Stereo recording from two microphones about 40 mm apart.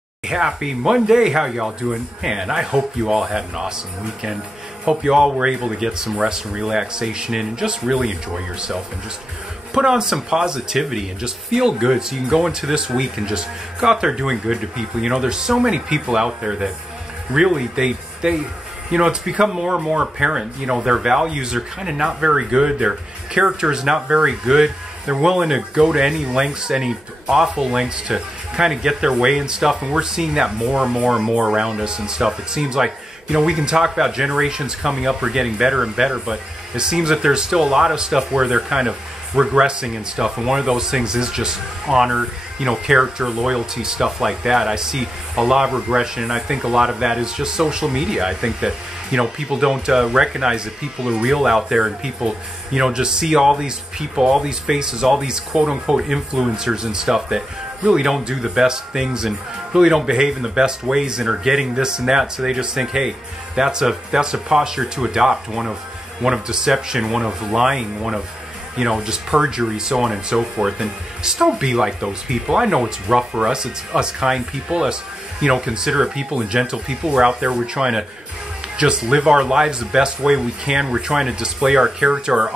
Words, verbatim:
Happy Monday, how y'all doing? And I hope you all had an awesome weekend. Hope you all were able to get some rest and relaxation in and just really enjoy yourself and just put on some positivity and just feel good so you can go into this week and just go out there doing good to people. You know, there's so many people out there that really, they, they, you know, it's become more and more apparent, you know, their values are kind of not very good. Their character is not very good. They're willing to go to any lengths, any awful lengths to kind of get their way and stuff. And we're seeing that more and more and more around us and stuff. It seems like, you know, we can talk about generations coming up are getting better and better, but it seems that there's still a lot of stuff where they're kind of regressing and stuff. And one of those things is just honor, you know, character, loyalty, stuff like that. I see a lot of regression, and I think a lot of that is just social media. I think that, you know, people don't uh, recognize that people are real out there, and people, you know, just see all these people, all these faces, all these quote-unquote influencers and stuff that really don't do the best things and really don't behave in the best ways and are getting this and that. So they just think, hey, that's a that's a posture to adopt, one of one of deception, one of lying, one of, you know, just perjury, so on and so forth. And just don't be like those people. I know it's rough for us. It's us kind people, us, you know, considerate people and gentle people. We're out there, we're trying to just live our lives the best way we can. We're trying to display our character, our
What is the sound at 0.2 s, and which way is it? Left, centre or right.
Speech, centre.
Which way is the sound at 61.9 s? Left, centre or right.
Centre.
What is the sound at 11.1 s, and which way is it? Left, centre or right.
Speech, centre.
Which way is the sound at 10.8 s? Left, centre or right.
Centre.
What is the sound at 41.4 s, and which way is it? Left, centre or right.
Speech, centre.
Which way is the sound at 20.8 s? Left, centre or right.
Centre.